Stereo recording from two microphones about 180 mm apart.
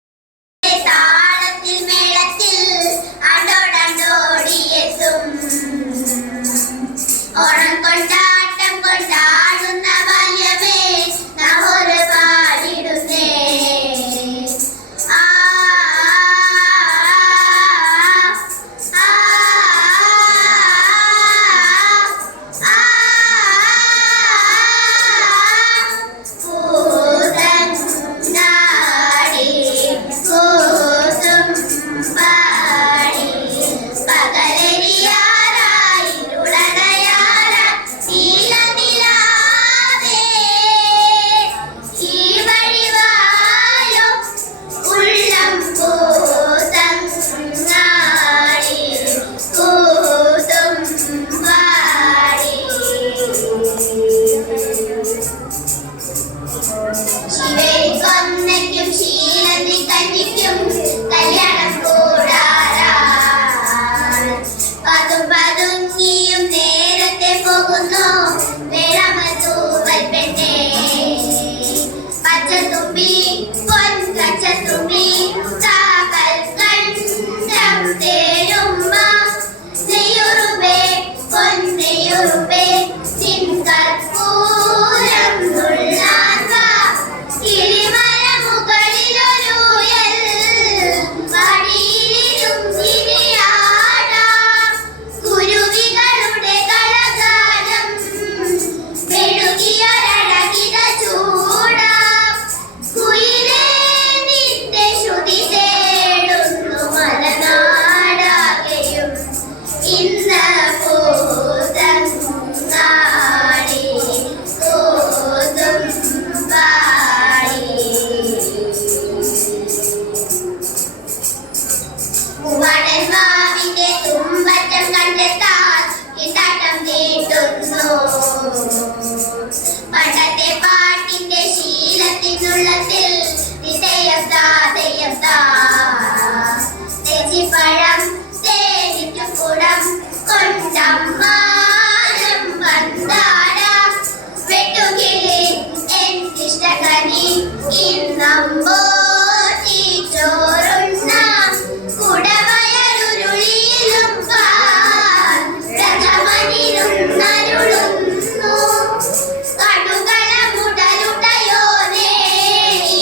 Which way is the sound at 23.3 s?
55° right (ahead or behind).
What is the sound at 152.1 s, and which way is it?
Child singing, 55° right (ahead or behind).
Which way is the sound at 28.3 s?
55° right (ahead or behind).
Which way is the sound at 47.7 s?
50° right (ahead or behind).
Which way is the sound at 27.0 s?
55° right (ahead or behind).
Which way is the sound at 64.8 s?
60° right (ahead or behind).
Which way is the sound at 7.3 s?
55° right (ahead or behind).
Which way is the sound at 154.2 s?
60° right (ahead or behind).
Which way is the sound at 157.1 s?
55° right (ahead or behind).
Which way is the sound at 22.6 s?
55° right (ahead or behind).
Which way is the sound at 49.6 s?
55° right (ahead or behind).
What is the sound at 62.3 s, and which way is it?
Music, 50° right (ahead or behind).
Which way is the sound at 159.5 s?
55° right (ahead or behind).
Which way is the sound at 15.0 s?
55° right (ahead or behind).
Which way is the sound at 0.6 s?
50° right (ahead or behind).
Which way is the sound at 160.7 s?
55° right (ahead or behind).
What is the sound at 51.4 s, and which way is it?
Child singing, 55° right (ahead or behind).